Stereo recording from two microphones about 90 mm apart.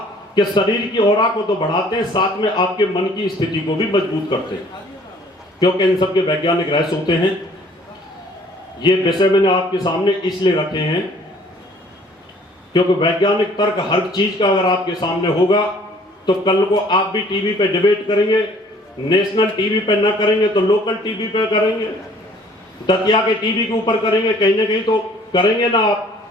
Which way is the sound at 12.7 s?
50° left (ahead or behind).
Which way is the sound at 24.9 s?
80° left.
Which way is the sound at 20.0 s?
45° left (ahead or behind).